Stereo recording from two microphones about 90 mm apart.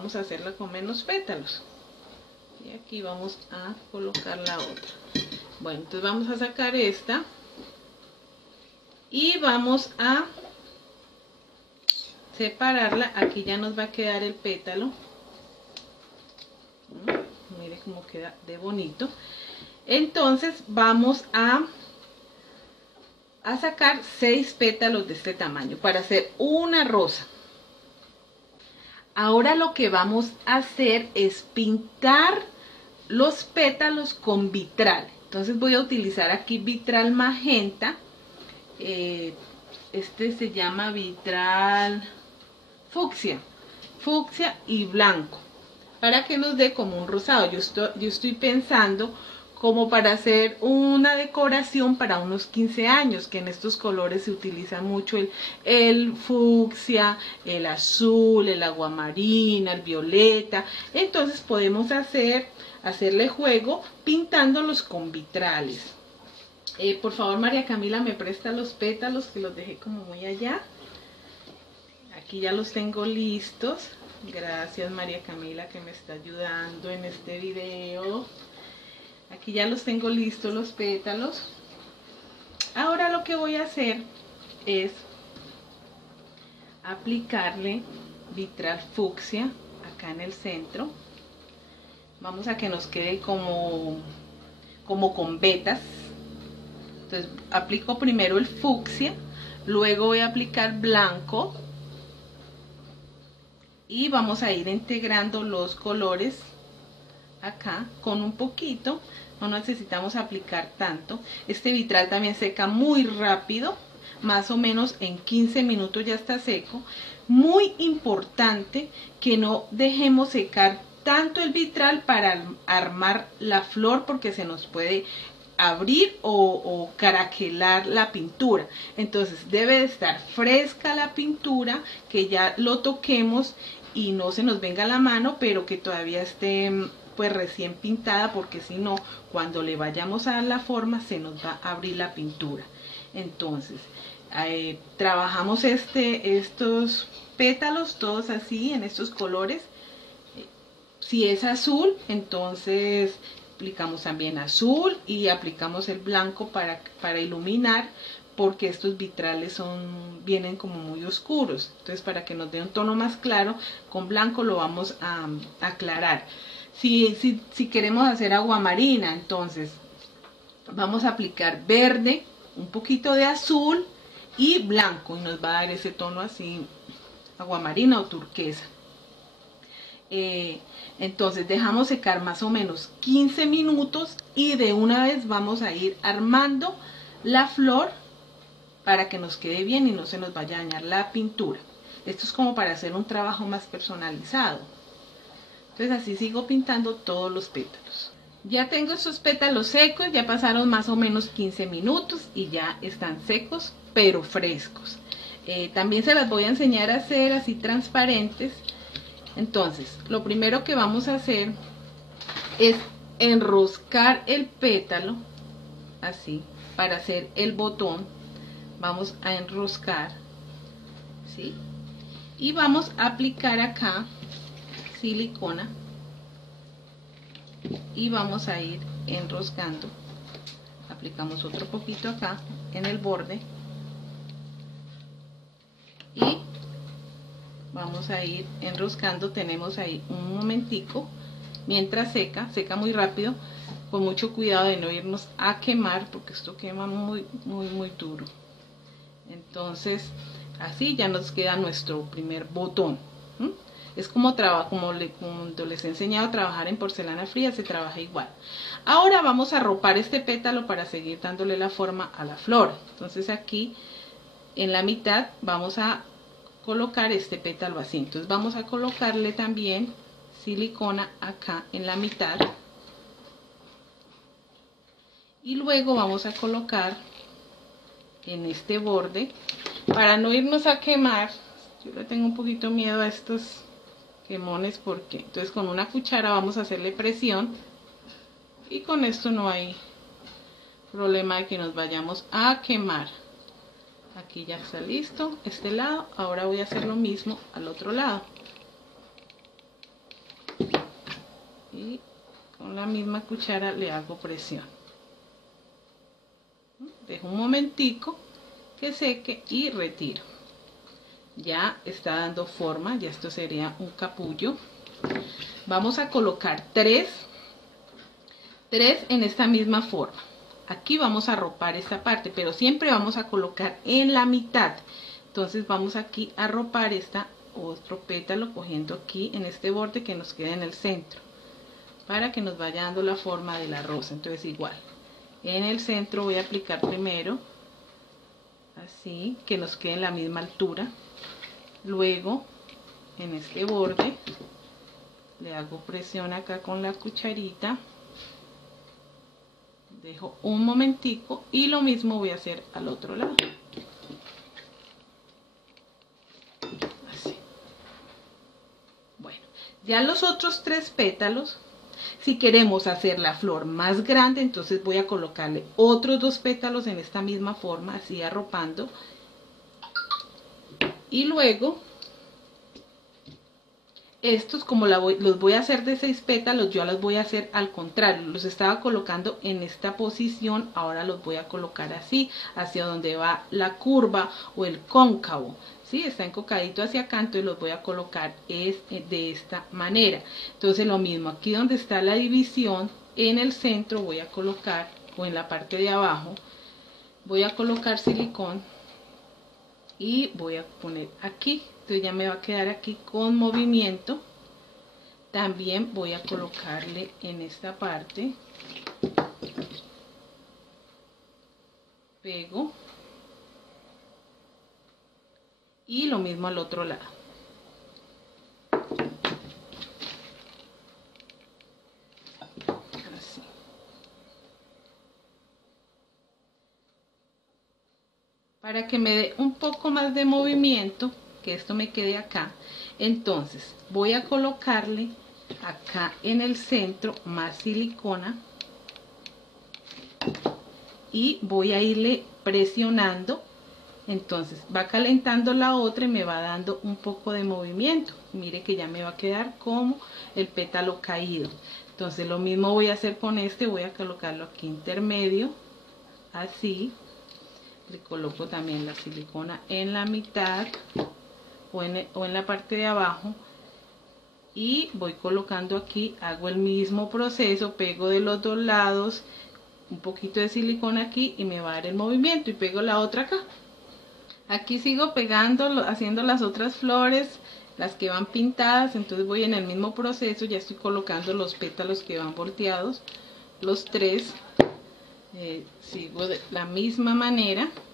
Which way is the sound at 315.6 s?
60° left (ahead or behind).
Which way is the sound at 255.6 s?
40° left (ahead or behind).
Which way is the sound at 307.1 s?
50° left (ahead or behind).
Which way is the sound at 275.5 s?
50° left (ahead or behind).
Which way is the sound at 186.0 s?
40° left (ahead or behind).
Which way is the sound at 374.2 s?
45° left (ahead or behind).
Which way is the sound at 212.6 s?
45° left (ahead or behind).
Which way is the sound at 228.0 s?
35° left (ahead or behind).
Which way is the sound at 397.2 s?
55° left (ahead or behind).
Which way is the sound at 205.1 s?
5° left (ahead or behind).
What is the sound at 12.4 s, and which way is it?
Speech, 40° left (ahead or behind).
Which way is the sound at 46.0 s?
50° left (ahead or behind).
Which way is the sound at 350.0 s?
45° left (ahead or behind).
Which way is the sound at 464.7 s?
30° left (ahead or behind).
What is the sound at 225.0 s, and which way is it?
A woman's voice, 45° left (ahead or behind).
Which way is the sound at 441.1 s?
35° left (ahead or behind).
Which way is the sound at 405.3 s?
45° left (ahead or behind).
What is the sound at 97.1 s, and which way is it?
A woman's voice, 30° left (ahead or behind).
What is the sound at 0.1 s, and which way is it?
Speech, 40° left (ahead or behind).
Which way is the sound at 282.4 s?
35° left (ahead or behind).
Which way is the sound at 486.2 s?
55° left (ahead or behind).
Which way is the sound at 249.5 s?
50° left (ahead or behind).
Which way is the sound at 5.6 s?
40° left (ahead or behind).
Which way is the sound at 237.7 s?
35° left (ahead or behind).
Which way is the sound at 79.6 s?
20° left (ahead or behind).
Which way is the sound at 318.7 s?
45° left (ahead or behind).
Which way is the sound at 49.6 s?
30° left (ahead or behind).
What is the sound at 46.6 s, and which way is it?
Speech, 45° left (ahead or behind).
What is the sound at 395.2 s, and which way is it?
Speech, 45° left (ahead or behind).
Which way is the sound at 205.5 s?
40° left (ahead or behind).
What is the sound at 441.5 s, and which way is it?
Speech, 30° left (ahead or behind).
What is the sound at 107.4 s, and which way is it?
Speech, 30° left (ahead or behind).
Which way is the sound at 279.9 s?
65° left (ahead or behind).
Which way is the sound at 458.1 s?
45° left (ahead or behind).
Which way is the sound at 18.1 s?
35° left (ahead or behind).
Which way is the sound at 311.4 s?
45° left (ahead or behind).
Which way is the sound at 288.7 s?
50° left (ahead or behind).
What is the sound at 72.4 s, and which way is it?
Speech, 20° left (ahead or behind).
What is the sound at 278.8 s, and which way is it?
Speech, 40° left (ahead or behind).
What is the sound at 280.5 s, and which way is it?
Speech, 45° left (ahead or behind).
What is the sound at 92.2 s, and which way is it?
Speech, 25° left (ahead or behind).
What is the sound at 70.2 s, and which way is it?
Speech, 30° left (ahead or behind).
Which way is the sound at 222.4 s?
40° left (ahead or behind).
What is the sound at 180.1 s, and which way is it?
Speech, 30° left (ahead or behind).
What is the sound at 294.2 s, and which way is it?
Speech, 50° left (ahead or behind).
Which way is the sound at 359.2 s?
40° left (ahead or behind).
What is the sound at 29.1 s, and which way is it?
A woman's voice, 35° left (ahead or behind).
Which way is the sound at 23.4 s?
35° left (ahead or behind).